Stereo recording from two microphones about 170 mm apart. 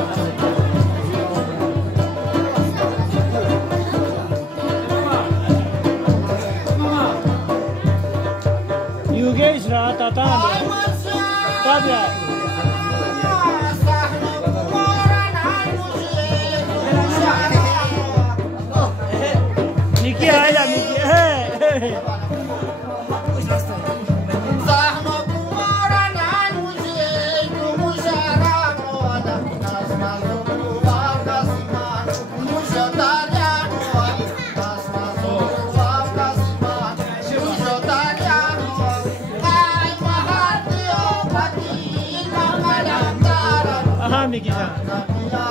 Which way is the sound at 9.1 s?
30° right (ahead or behind).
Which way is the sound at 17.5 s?
10° left (ahead or behind).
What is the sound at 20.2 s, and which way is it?
Music, 10° right (ahead or behind).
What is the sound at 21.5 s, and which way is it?
Music, 5° right (ahead or behind).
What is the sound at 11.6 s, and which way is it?
Speech, 25° right (ahead or behind).